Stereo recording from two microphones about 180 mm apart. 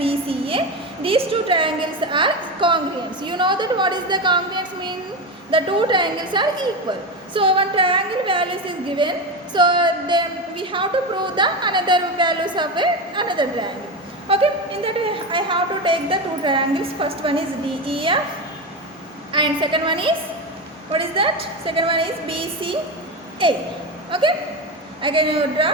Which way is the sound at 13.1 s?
25° right (ahead or behind).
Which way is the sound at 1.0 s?
30° right (ahead or behind).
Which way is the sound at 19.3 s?
25° right (ahead or behind).